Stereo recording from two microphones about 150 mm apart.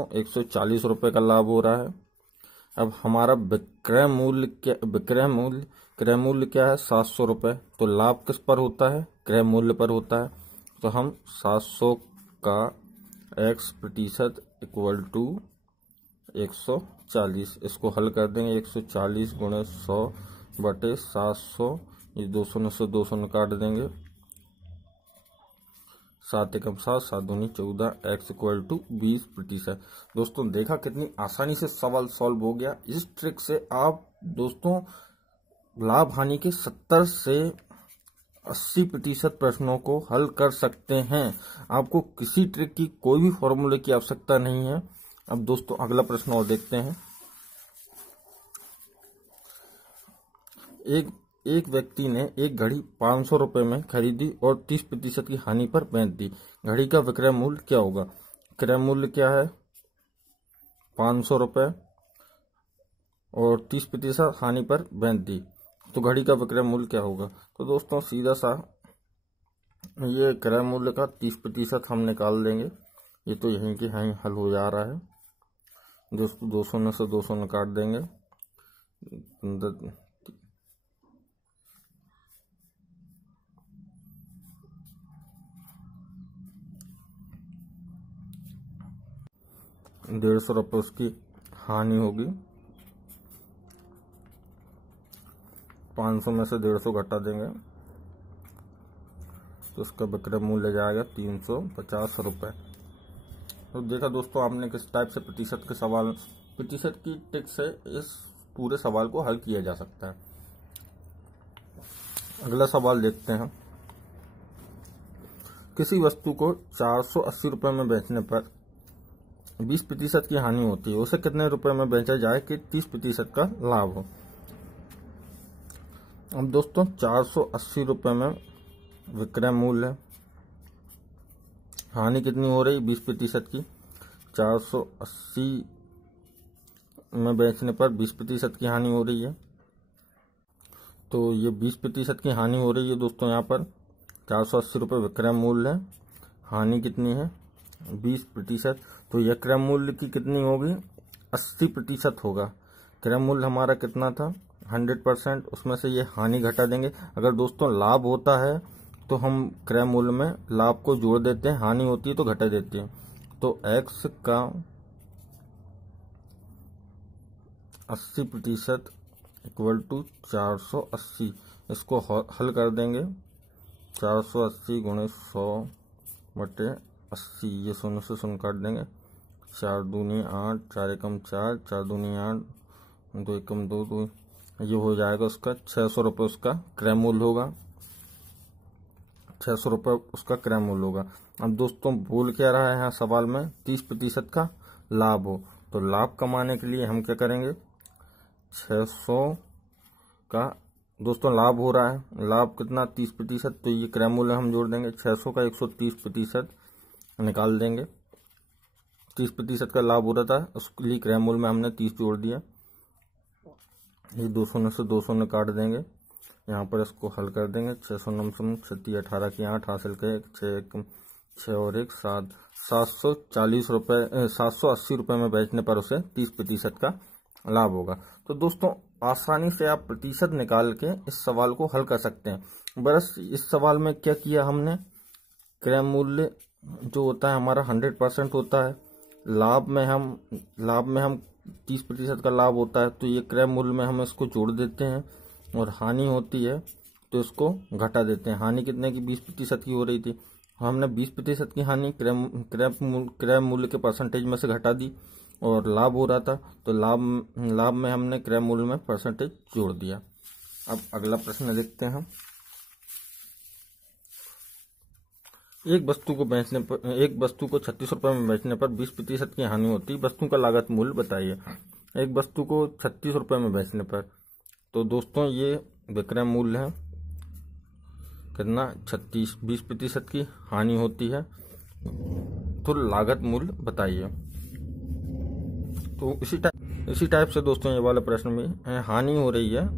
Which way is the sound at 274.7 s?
Centre (ahead or behind).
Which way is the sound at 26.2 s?
30° right (ahead or behind).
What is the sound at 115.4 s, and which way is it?
Speech, 25° right (ahead or behind).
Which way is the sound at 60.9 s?
30° right (ahead or behind).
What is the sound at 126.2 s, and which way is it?
Speech, 25° right (ahead or behind).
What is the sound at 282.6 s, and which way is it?
A man's voice, 10° right (ahead or behind).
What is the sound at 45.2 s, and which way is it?
Speech, 30° right (ahead or behind).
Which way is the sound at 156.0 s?
25° right (ahead or behind).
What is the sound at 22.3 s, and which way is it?
Speech, 30° right (ahead or behind).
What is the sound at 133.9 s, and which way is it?
Speech, 25° right (ahead or behind).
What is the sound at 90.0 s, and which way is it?
Speech, 20° right (ahead or behind).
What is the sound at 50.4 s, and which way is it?
Speech, 30° right (ahead or behind).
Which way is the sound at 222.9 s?
25° right (ahead or behind).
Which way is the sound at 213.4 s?
35° right (ahead or behind).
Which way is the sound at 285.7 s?
Centre (ahead or behind).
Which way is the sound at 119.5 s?
25° right (ahead or behind).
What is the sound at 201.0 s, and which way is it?
Speech, 20° right (ahead or behind).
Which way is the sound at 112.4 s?
30° right (ahead or behind).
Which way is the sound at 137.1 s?
25° right (ahead or behind).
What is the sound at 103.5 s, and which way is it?
Speech, 25° right (ahead or behind).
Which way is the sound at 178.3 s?
25° right (ahead or behind).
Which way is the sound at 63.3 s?
30° right (ahead or behind).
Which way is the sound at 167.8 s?
25° right (ahead or behind).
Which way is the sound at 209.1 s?
25° right (ahead or behind).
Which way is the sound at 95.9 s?
20° right (ahead or behind).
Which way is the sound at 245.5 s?
30° right (ahead or behind).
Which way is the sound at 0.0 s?
25° right (ahead or behind).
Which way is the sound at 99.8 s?
20° right (ahead or behind).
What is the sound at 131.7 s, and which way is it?
Speech, 25° right (ahead or behind).